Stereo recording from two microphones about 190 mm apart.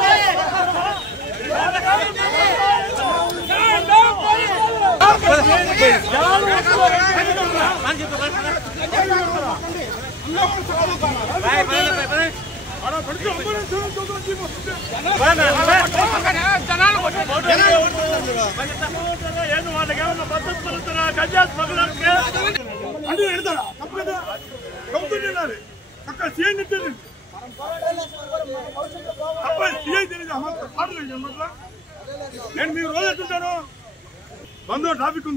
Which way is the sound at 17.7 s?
45° left (ahead or behind).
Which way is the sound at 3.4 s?
50° right (ahead or behind).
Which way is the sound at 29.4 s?
Centre (ahead or behind).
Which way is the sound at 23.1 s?
Centre (ahead or behind).